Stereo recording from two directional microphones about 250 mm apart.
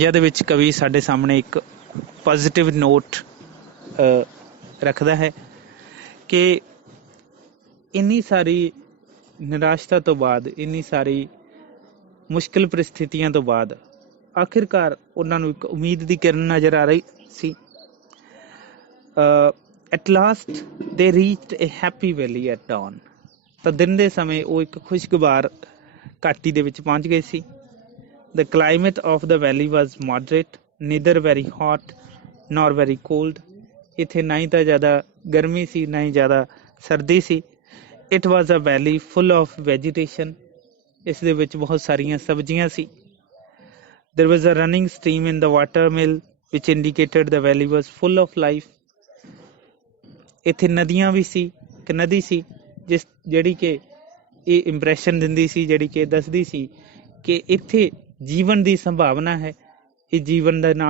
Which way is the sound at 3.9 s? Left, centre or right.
Right.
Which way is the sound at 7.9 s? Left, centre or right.
Right.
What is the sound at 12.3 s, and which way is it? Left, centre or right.
Speech, right.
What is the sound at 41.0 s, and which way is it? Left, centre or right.
A man's voice, right.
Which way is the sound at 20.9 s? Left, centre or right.
Right.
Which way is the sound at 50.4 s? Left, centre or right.
Right.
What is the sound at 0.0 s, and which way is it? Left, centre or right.
Speech, right.